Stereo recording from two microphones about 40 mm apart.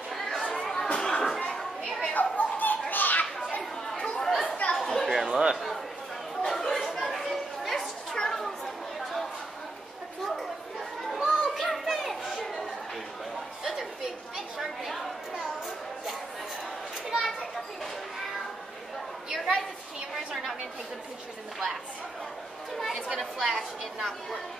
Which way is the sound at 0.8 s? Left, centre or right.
Left.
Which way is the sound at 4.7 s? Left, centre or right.
Centre.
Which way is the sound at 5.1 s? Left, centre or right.
Centre.